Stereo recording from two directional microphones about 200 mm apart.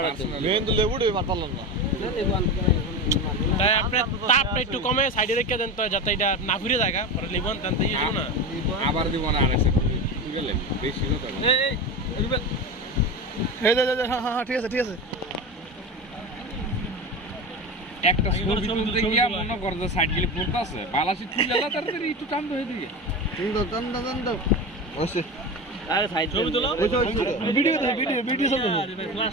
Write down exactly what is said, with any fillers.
মেহেন্দি লেবুড়ে মাতালাম না তাই আপনি তাপটা একটু কমে সাইডে রেখে দেন তো যাতে এটা না ঘুরে জায়গা পরে লিবন দেন তো ইয়ে না আবার দিব না আরেকটা ঠিক আছে বেশি হতো এই এই এই দে দে হ্যাঁ হ্যাঁ ঠিক আছে ঠিক আছে একটা ছবি তুলতে গিয়া মনে কর যে সাইড গলি পড়তে আছে বালাসি তুললে না তাড়াতাড়ি একটু টান হয়ে দিকে টান দাও টান দাও টান দাও ওসে আরে সাইড ছবি তোলো ভিডিও ভিডিও ভিডিও চলো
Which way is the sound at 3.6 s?
35° left (ahead or behind).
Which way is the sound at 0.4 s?
25° right (ahead or behind).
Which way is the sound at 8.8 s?
30° right (ahead or behind).